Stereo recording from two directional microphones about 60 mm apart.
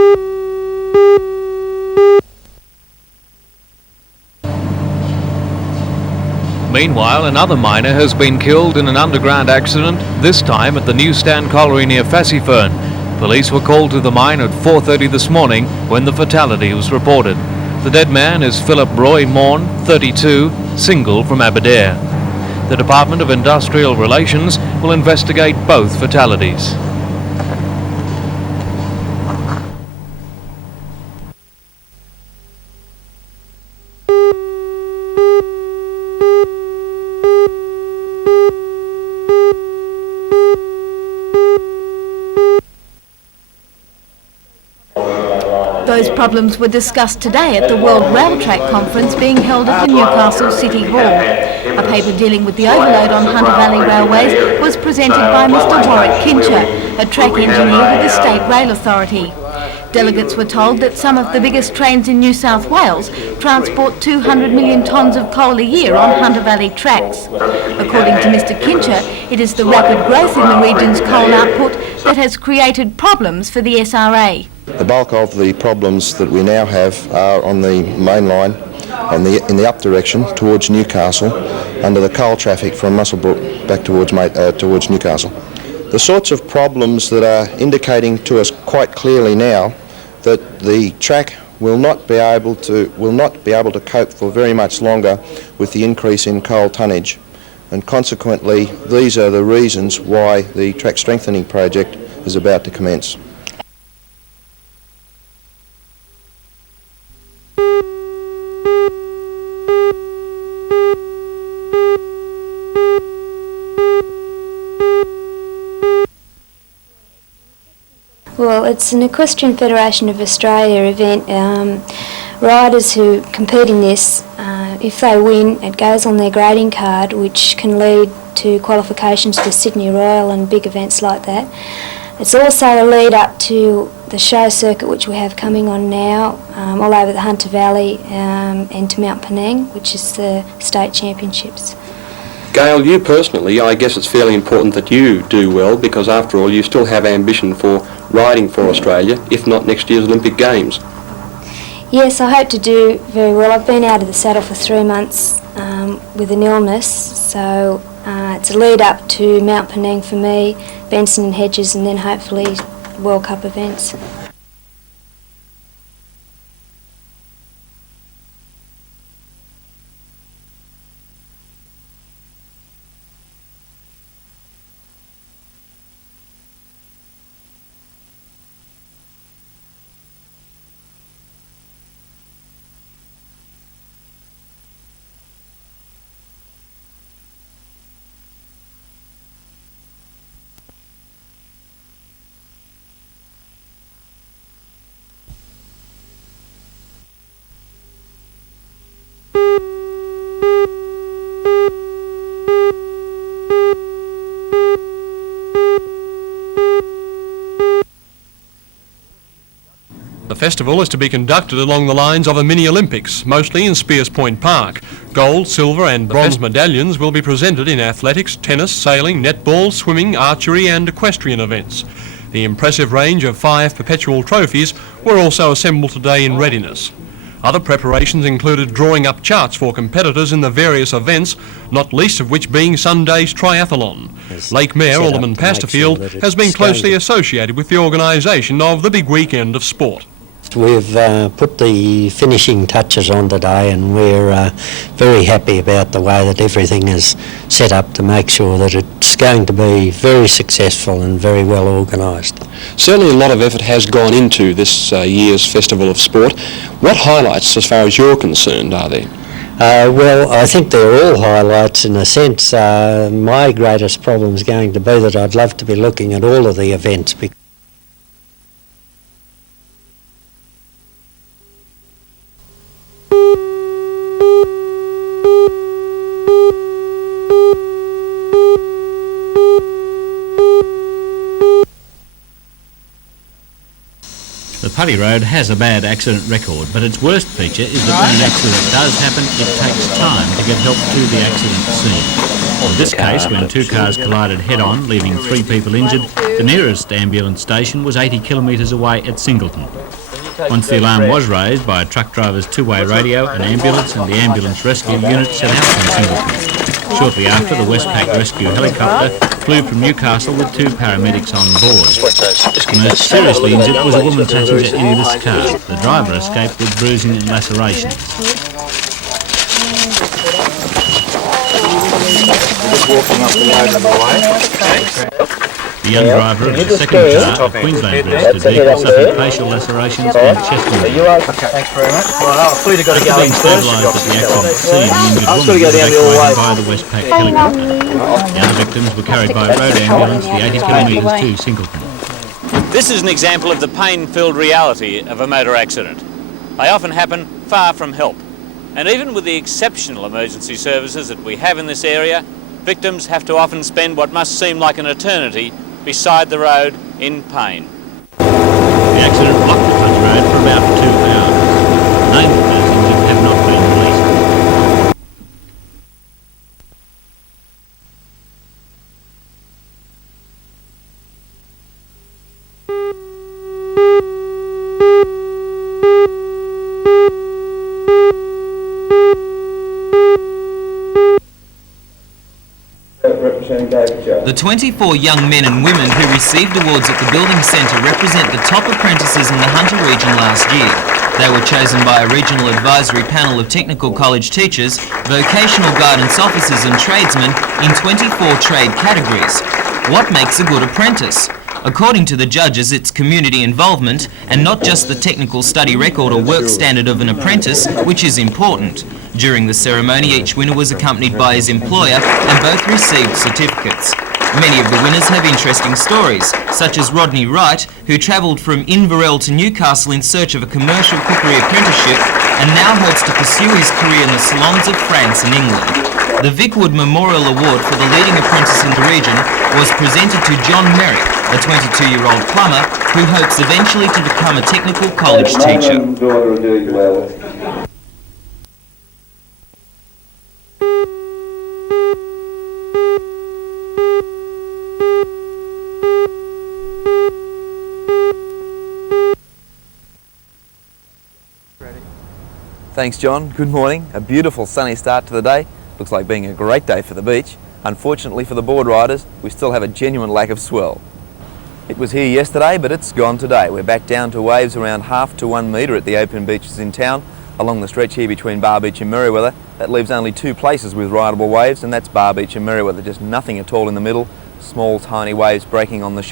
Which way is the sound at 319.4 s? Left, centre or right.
Left.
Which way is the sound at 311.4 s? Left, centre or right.
Left.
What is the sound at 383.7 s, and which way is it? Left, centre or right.
A man's voice, left.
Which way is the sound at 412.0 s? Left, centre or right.
Left.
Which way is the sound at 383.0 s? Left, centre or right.
Left.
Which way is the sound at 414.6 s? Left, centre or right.
Left.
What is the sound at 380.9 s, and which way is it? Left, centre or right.
Music, centre.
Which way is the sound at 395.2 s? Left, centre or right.
Left.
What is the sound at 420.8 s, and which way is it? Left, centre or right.
Speech, left.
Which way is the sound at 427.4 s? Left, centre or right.
Left.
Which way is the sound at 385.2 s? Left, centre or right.
Left.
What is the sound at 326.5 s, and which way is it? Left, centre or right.
Speech, left.